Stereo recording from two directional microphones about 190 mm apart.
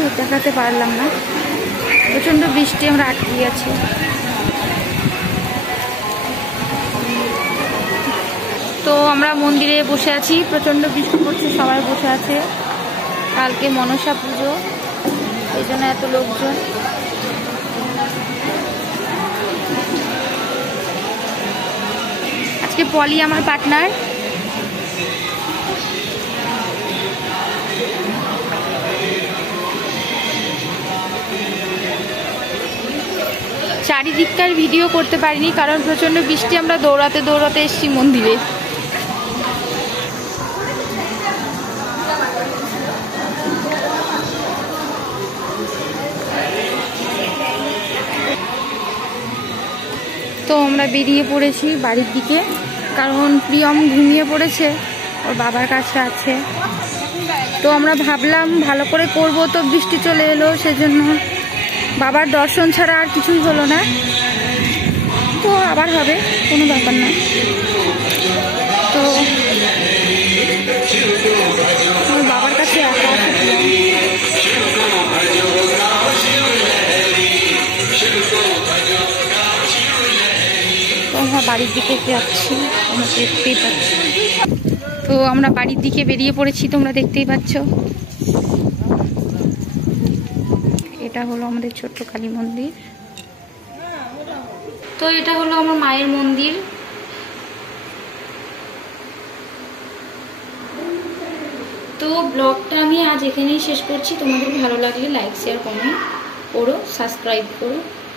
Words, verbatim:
দেখাতে পারলাম না, প্রচণ্ড বৃষ্টি, আমরা আটকে গেছি। তো আমরা মন্দিরে বসে আছি, প্রচণ্ড বৃষ্টি পড়ছে, সবাই বসে আছে। কালকে মনসা পুজো, এই জন্য এত লোকজন। আজকে পলি আমার পার্টনার। চারিদিককার ভিডিও করতে পারিনি কারণ প্রচণ্ড বৃষ্টি, আমরা দৌড়াতে দৌড়াতে এসেছি মন্দিরে। তো আমরা বেরিয়ে পড়েছি বাড়ির দিকে, কারণ প্রিয়ম ঘুমিয়ে পড়েছে, ওর বাবার কাছে আছে। তো আমরা ভাবলাম ভালো করে করব, তো বৃষ্টি চলে এলো, সেজন্য বাবার দর্শন ছাড়া আর কিছুই হলো না। তো আবার হবে, কোনো ব্যাপার না। তো আমার বাবার কাছে একা আছে। আমরা বাড়ির দিকে যাচ্ছি, আমরা দেখতেই পাচ্ছি। তো আমরা বাড়ির দিকে বেরিয়ে পড়েছি, তোমরা দেখতেই পাচ্ছ। এটা হলো আমাদের ছোট্ট কালী মন্দির। তো এটা হলো আমার মায়ের মন্দির। তো ব্লগটা আমি আজ এখানেই শেষ করছি। তোমাদের ভালো লাগলে লাইক শেয়ার কমেন্ট করো, সাবস্ক্রাইব করো।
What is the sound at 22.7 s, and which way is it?
A woman's voice, centre (ahead or behind).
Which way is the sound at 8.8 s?
5° left (ahead or behind).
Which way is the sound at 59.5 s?
15° left (ahead or behind).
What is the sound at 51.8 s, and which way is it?
A woman's voice, 20° left (ahead or behind).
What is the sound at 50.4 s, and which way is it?
Speech, centre (ahead or behind).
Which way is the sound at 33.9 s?
Centre (ahead or behind).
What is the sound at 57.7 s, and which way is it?
A woman's voice, 20° left (ahead or behind).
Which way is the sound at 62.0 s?
10° left (ahead or behind).